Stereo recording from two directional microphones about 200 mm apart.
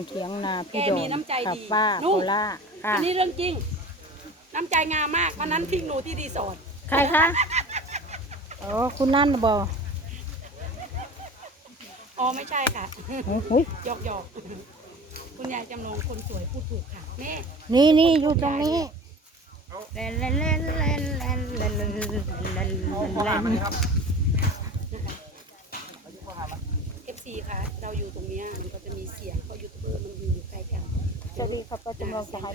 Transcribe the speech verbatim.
เถียงนาพี่โดนกับป้าโคล่าอันนี้เรื่องจริงน้ำใจงามมากวันนั้นทิ้งหนูที่รีสอร์ทใครคะอ๋อคุณนั่นบออ๋อไม่ใช่ค่ะหยอกหยอกคุณยายจำลองคนสวยพูดถูกค่ะแม่นี่นี่อยู่ตรงนี้เล่นเล่นเล่นเล่นเล่นเล่นเล่นเล่นเล่นเอฟซีค่ะเราอยู่ตรงนี้มันก็จะมีเสียงเพราะยูทูบเบอร์มันอยู่ใกล้กันสวัสดีครับป้าจำลองสหาย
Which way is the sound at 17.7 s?
25° right (ahead or behind).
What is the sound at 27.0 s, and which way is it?
Speech, 35° right (ahead or behind).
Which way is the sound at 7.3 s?
35° right (ahead or behind).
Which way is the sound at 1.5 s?
20° left (ahead or behind).